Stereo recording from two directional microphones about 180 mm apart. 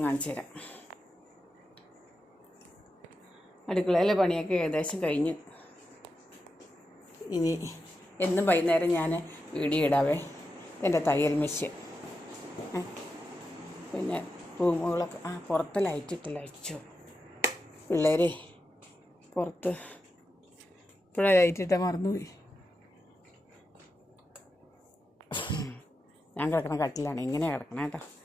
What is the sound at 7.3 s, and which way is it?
A woman's voice, 20° left (ahead or behind).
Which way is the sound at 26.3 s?
10° left (ahead or behind).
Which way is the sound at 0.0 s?
10° left (ahead or behind).